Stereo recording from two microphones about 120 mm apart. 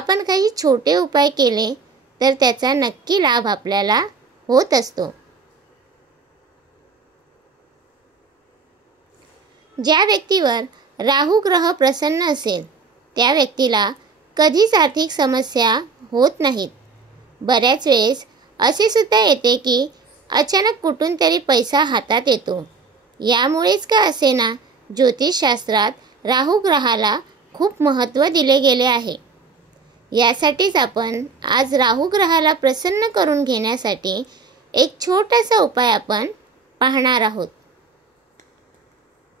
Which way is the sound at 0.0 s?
35° right (ahead or behind).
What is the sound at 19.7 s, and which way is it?
A woman's voice, 35° right (ahead or behind).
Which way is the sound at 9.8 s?
35° right (ahead or behind).